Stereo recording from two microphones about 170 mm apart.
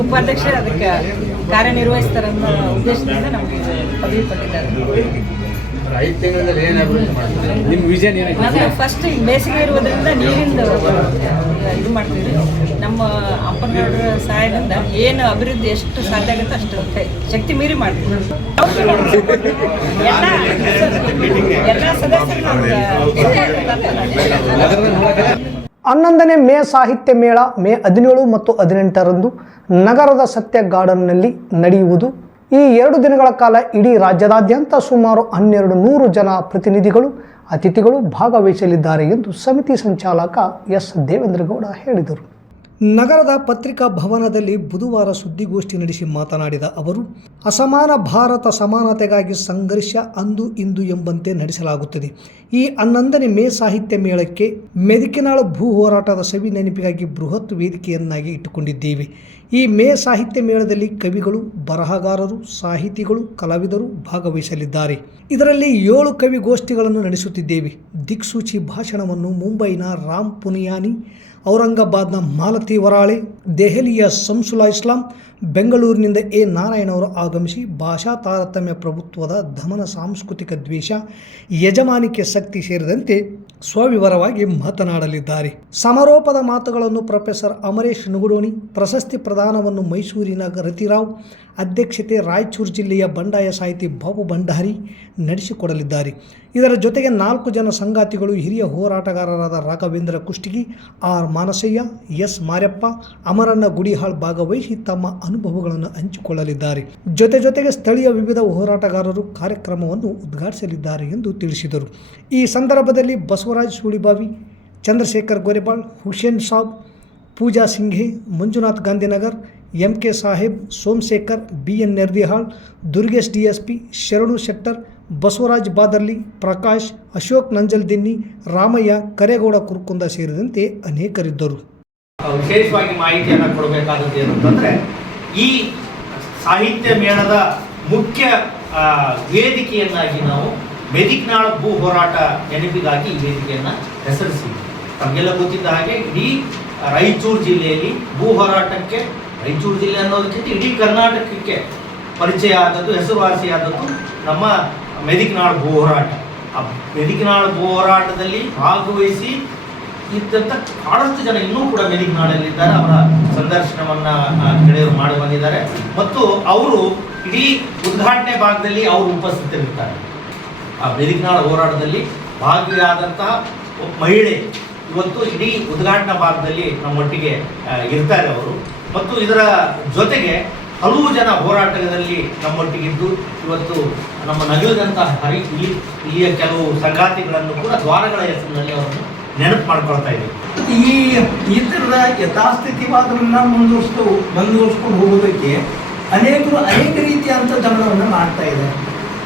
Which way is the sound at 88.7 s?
40° left (ahead or behind).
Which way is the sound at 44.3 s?
35° left (ahead or behind).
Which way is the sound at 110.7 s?
40° left (ahead or behind).